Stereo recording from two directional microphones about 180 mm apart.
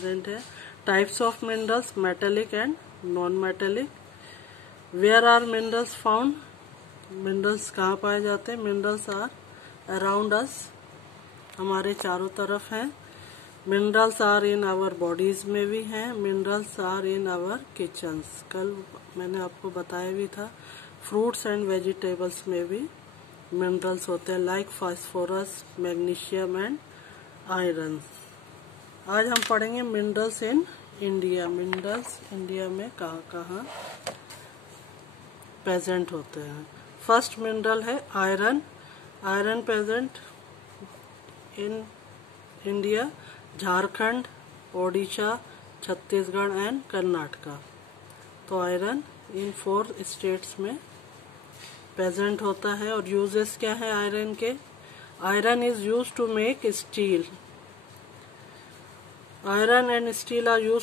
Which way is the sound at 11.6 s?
15° left (ahead or behind).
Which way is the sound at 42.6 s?
10° left (ahead or behind).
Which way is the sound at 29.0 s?
15° left (ahead or behind).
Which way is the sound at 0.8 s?
10° left (ahead or behind).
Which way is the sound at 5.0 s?
10° left (ahead or behind).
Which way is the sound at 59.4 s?
10° left (ahead or behind).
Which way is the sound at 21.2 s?
10° left (ahead or behind).